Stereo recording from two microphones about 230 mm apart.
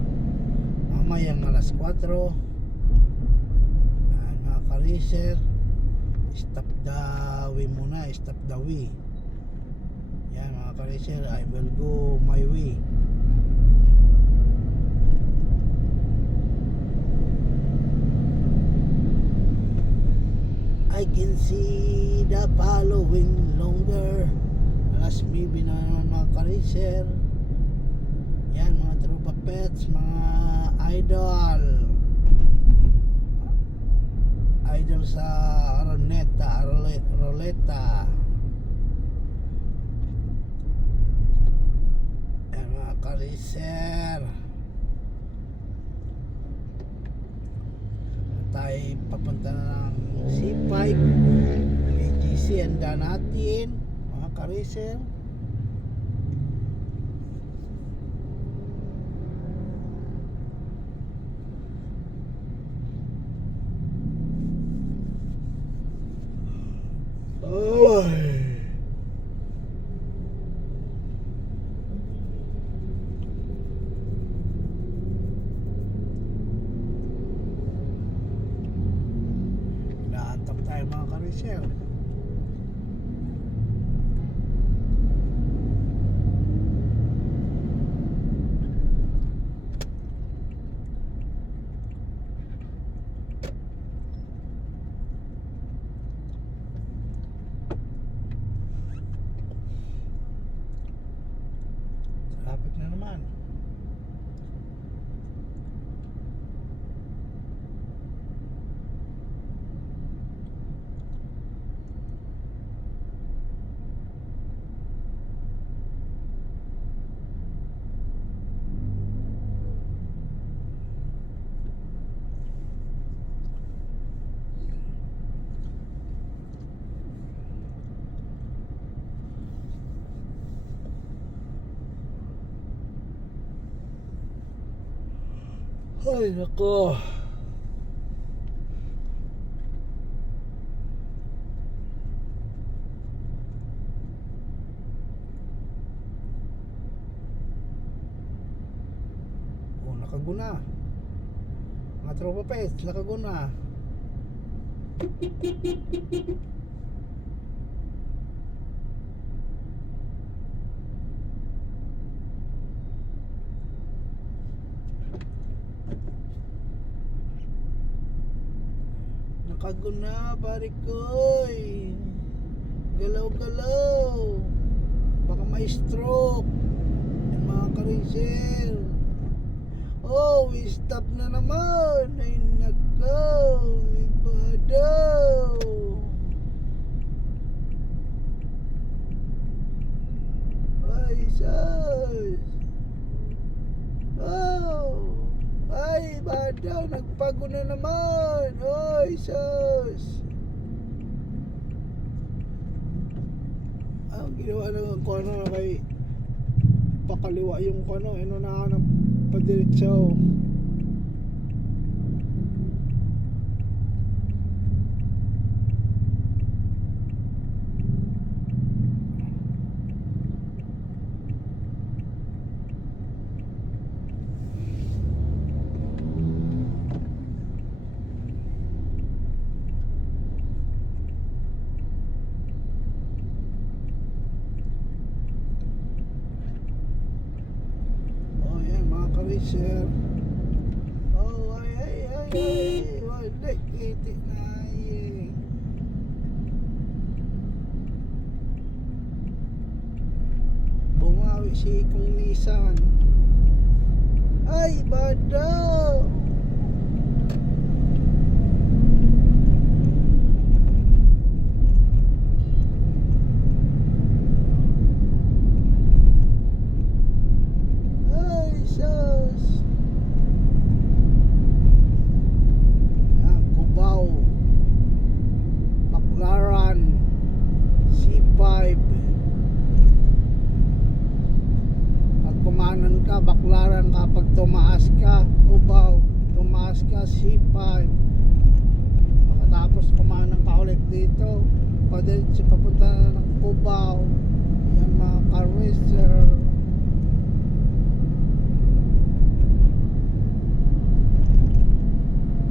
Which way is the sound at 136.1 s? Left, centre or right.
Centre.